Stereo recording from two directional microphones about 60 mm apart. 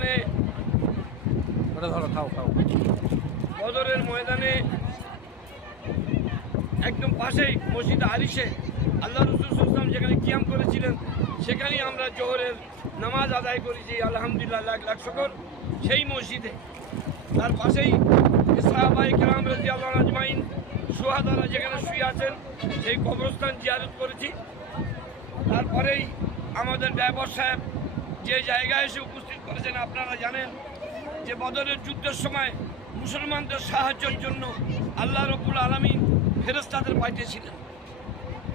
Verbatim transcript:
বদরের ময়দানে একদম পাশেই মসজিদ আরিশে আল্লাহ রাসূল সাল্লাল্লাহু আলাইহি ওয়াসাল্লাম যেখানে কিয়াম করেছিলেন সেখানেই আমরা জোহরের নামাজ আদায় করেছি আলহামদুলিল্লাহ লাখ লাখ শুকর। সেই মসজিদে তার পাশেই সাহাবায়ে কেরাম রাদিয়াল্লাহু আজমাইন সুহাদারা যেখানে শুয়ে আছেন সেই কবরস্থান জিয়ারত করেছি। তারপরেই আমাদের ড্রাইভার সাহেব যে জায়গায় এসে উপস্থিত করেছেন আপনারা জানেন যে বদরের যুদ্ধের সময় মুসলমানদের সাহায্যের জন্য আল্লাহ রাব্বুল আলামিন ফেরেশতাদের পাঠিয়েছিলেন।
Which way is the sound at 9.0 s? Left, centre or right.
Left.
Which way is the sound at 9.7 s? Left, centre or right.
Left.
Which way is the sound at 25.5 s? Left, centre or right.
Left.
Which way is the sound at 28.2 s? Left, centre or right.
Centre.